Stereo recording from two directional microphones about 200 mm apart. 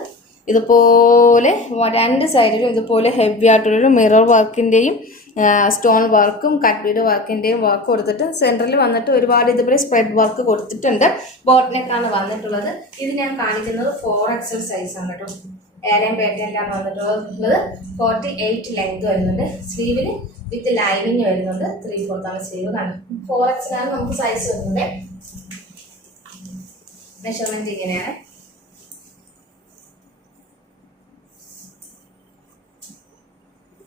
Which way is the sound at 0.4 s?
40° left (ahead or behind).